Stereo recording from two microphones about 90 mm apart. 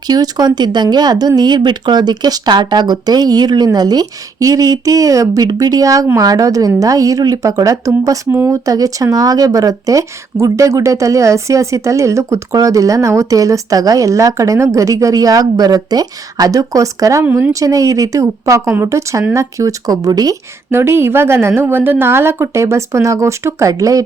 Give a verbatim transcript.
ಕಿವುಚ್ಕೊಂತಿದ್ದಂಗೆ ಅದು ನೀರು ಬಿಟ್ಕೊಳ್ಳೋದಕ್ಕೆ ಸ್ಟಾರ್ಟ್ ಆಗುತ್ತೆ ಈರುಳ್ಳಿನಲ್ಲಿ. ಈ ರೀತಿ ಬಿಡ್ಬಿಡಿಯಾಗಿ ಮಾಡೋದ್ರಿಂದ ಈರುಳ್ಳಿ ಪಕೋಡ ತುಂಬ ಸ್ಮೂತಾಗಿ ಚೆನ್ನಾಗೇ ಬರುತ್ತೆ. ಗುಡ್ಡೆ ಗುಡ್ಡೆ ತಲೆ ಹಸಿ ಹಸಿ ತಲೆ ಎಲ್ಲೂ ಕುತ್ಕೊಳ್ಳೋದಿಲ್ಲ. ನಾವು ತೇಲಿಸಿದಾಗ ಎಲ್ಲ ಕಡೆನೂ ಗರಿ ಗರಿಯಾಗಿ ಬರುತ್ತೆ. ಅದಕ್ಕೋಸ್ಕರ ಮುಂಚೆನೇ ಈ ರೀತಿ ಉಪ್ಪು ಹಾಕೊಂಡ್ಬಿಟ್ಟು ಚೆನ್ನಾಗಿ ಕಿವುಚ್ಕೊಬಿಡಿ. ನೋಡಿ, ಇವಾಗ ನಾನು ಒಂದು ನಾಲ್ಕು ಟೇಬಲ್ ಸ್ಪೂನ್ ಆಗೋಷ್ಟು ಕಡಲೆ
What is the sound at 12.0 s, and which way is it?
A woman's voice, 35° right (ahead or behind).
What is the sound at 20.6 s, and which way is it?
A woman's voice, 30° right (ahead or behind).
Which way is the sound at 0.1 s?
50° right (ahead or behind).